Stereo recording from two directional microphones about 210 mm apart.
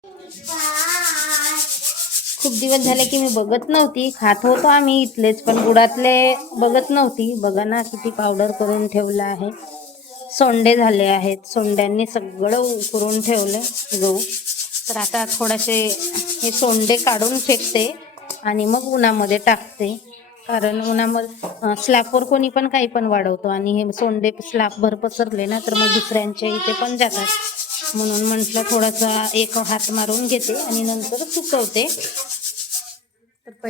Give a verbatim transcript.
खूप दिवस झाले की मी बघत नव्हती, खात होतो आम्ही इथलेच, पण गुडातले बघत नव्हती. बघा ना किती पावडर करून ठेवलं आहे. सोंडे झाले आहेत, सोंड्यांनी सगळं उकरून ठेवलं गहू. तर आता थोडेसे हे सोंडे काढून फेकते आणि मग उन्हामध्ये टाकते. कारण उन्हामध्ये स्लॅबवर कोणी पण काही पण वाढवतो आणि हे सोंडे स्लॅबवर पसरले ना तर मग दुसऱ्यांच्या इथे पण जातात. म्हणून म्हटलं थोडासा एक हात मारून घेते आणि नंतर सुकवते. तर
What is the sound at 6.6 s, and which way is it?
Rub, 35° left (ahead or behind).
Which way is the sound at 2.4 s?
25° left (ahead or behind).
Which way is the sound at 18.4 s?
35° left (ahead or behind).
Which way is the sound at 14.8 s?
5° left (ahead or behind).